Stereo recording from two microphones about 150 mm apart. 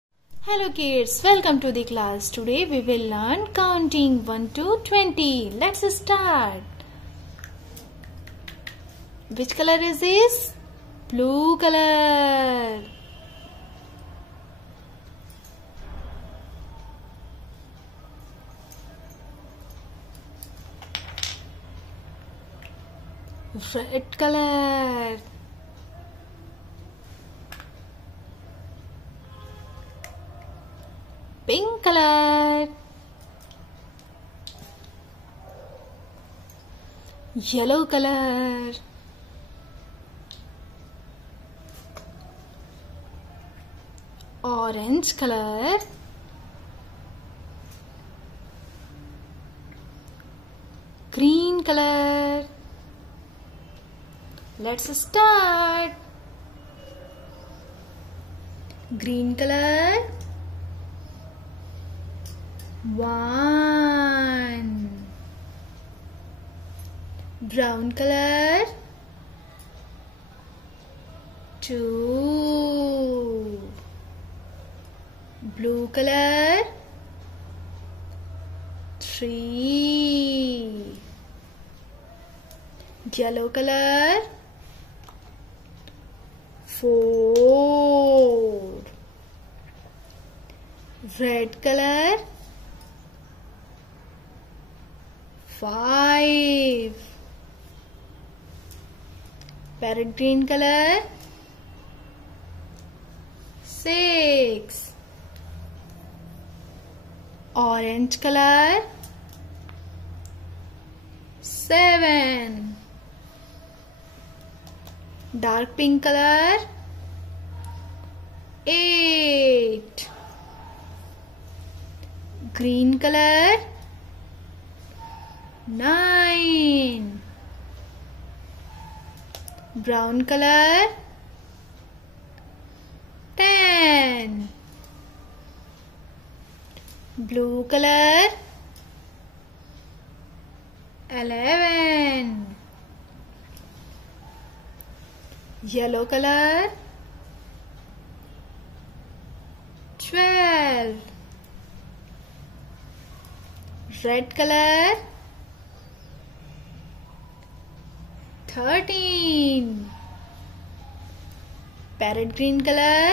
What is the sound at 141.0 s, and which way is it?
A woman's voice, 80° left.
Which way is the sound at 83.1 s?
60° left (ahead or behind).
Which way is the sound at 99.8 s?
55° left (ahead or behind).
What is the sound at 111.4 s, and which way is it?
A woman's voice, 85° left.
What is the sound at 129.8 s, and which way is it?
Speech, 55° left (ahead or behind).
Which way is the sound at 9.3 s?
40° left (ahead or behind).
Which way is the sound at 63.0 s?
90° left.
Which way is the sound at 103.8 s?
90° left.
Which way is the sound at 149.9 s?
80° left.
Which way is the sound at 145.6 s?
55° left (ahead or behind).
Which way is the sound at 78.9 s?
90° left.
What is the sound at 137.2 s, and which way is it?
Speech, 55° left (ahead or behind).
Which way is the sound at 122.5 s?
55° left (ahead or behind).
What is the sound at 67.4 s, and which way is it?
A woman's voice, 65° left (ahead or behind).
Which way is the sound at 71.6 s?
90° left.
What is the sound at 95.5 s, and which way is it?
Speech, 75° left (ahead or behind).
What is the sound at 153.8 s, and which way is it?
A woman's voice, 55° left (ahead or behind).